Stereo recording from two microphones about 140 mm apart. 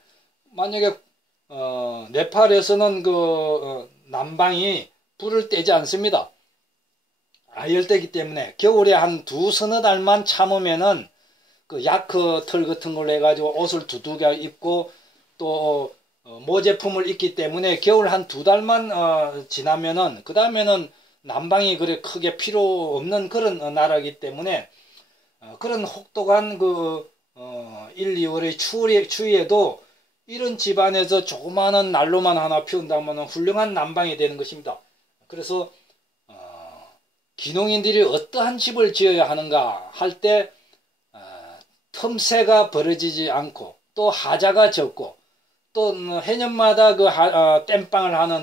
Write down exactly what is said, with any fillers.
만약에 어, 네팔에서는 그 어, 난방이 불을 떼지 않습니다. 아열대기 때문에 겨울에 한 두 서너 달만 참으면은 그 야크 털 같은 걸로 해가지고 옷을 두둑이 입고 또 어, 모제품을 입기 때문에 겨울 한 두 달만 어, 지나면은 그 다음에는 난방이 그래 크게 필요 없는 그런 어, 나라이기 때문에 어, 그런 혹독한 그 어, 일, 이월의 추위, 추위에도 이런 집안에서 조그마한 난로만 하나 피운다면 훌륭한 난방이 되는 것입니다. 그래서 어, 기농인들이 어떠한 집을 지어야 하는가 할 때 어, 틈새가 벌어지지 않고 또 하자가 적고 또 해년마다 그 하, 어, 땜빵을 하는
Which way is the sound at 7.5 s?
30° left (ahead or behind).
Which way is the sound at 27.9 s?
25° left (ahead or behind).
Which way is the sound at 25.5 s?
25° left (ahead or behind).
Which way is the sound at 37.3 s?
30° left (ahead or behind).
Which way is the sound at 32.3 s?
25° left (ahead or behind).